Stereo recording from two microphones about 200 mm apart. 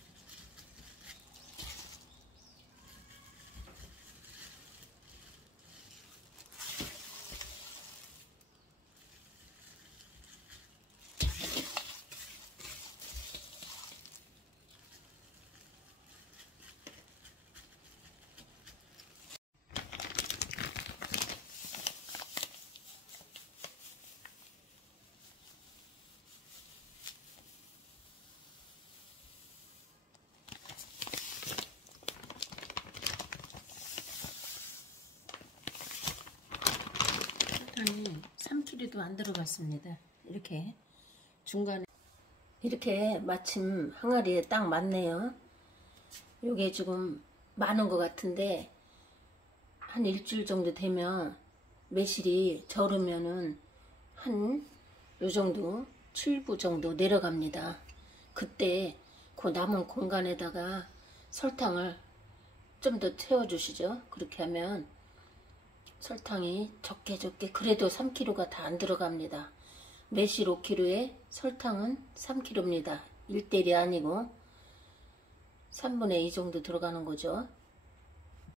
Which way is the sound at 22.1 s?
20° left (ahead or behind).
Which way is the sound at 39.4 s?
45° left (ahead or behind).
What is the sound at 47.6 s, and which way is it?
Speech, 10° right (ahead or behind).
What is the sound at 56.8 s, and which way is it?
Speech, 5° right (ahead or behind).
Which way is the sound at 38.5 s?
55° left (ahead or behind).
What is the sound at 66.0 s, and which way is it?
A woman's voice, 10° right (ahead or behind).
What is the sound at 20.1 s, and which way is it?
Crumpling, 50° left (ahead or behind).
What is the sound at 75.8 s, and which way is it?
A woman's voice, 10° right (ahead or behind).